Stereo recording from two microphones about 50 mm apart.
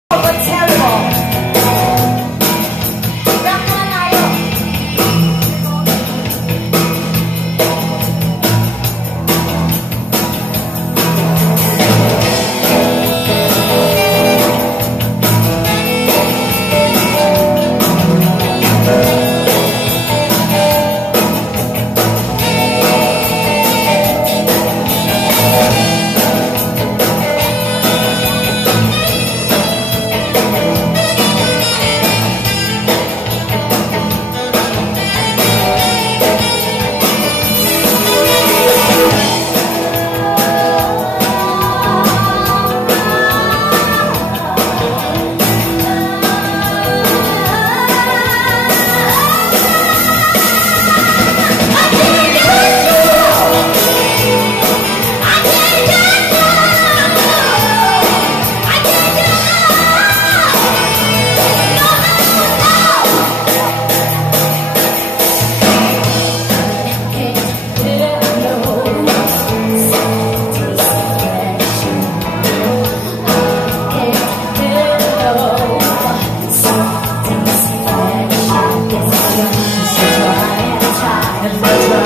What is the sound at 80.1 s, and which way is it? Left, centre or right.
Music, left.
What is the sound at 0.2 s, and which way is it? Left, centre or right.
Music, left.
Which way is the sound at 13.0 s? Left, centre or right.
Left.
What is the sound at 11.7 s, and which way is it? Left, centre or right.
Music, left.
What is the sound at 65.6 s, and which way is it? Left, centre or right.
Music, left.